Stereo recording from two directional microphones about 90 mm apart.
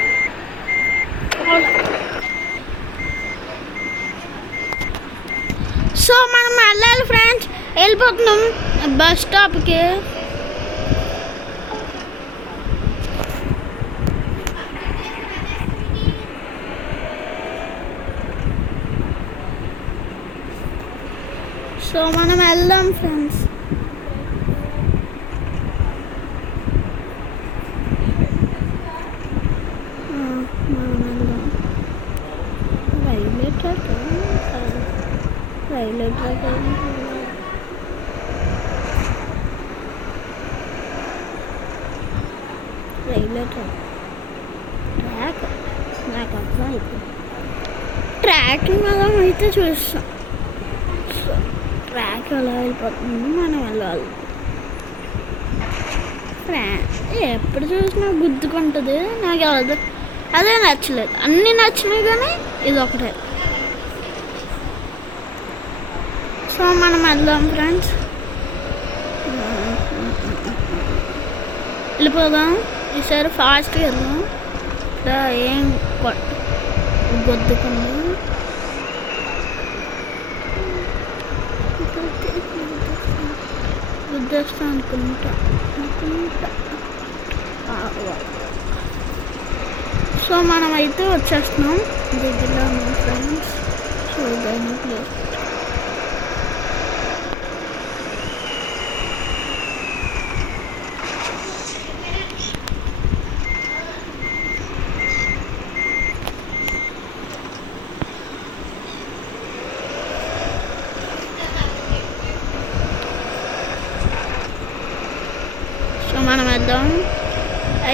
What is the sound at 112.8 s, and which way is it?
Vehicle, 35° left (ahead or behind).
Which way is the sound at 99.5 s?
5° left (ahead or behind).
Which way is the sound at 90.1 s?
20° left (ahead or behind).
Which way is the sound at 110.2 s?
40° left (ahead or behind).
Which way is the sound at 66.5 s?
25° left (ahead or behind).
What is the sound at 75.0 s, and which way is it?
Speech, 25° left (ahead or behind).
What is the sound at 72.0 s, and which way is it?
Speech, 20° left (ahead or behind).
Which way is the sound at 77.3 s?
40° left (ahead or behind).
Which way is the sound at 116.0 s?
15° left (ahead or behind).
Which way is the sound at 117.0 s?
30° left (ahead or behind).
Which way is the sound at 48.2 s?
15° left (ahead or behind).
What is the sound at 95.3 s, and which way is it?
Vehicle, 40° left (ahead or behind).